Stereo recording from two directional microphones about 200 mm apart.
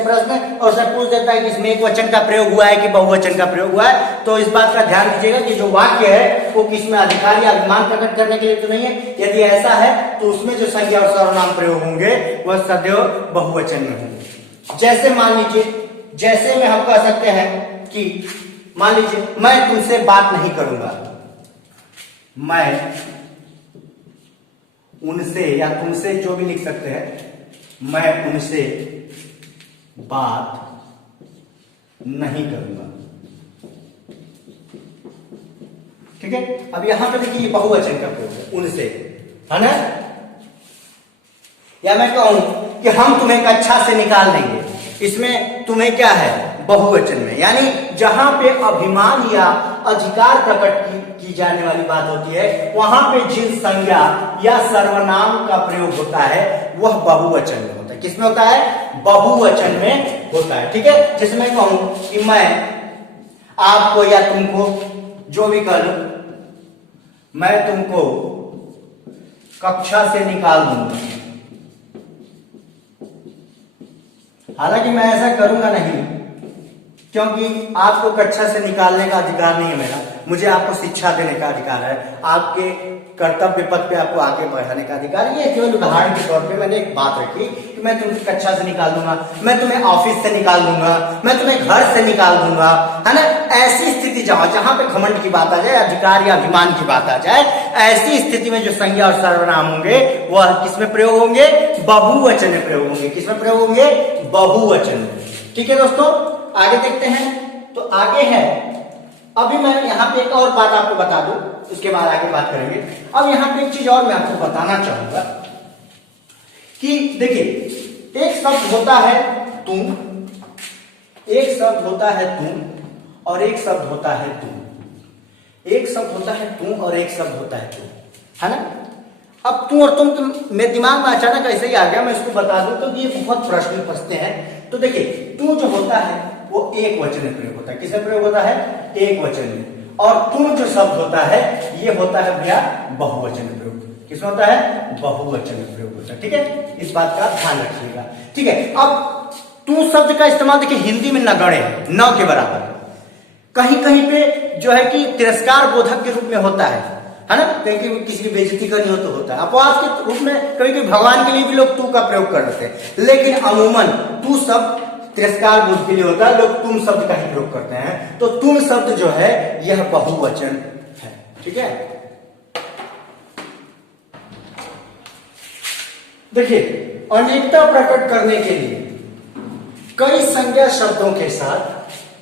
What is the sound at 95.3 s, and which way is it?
A man's voice, 15° right (ahead or behind).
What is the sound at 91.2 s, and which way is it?
A woman's voice, 15° right (ahead or behind).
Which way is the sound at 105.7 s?
25° right (ahead or behind).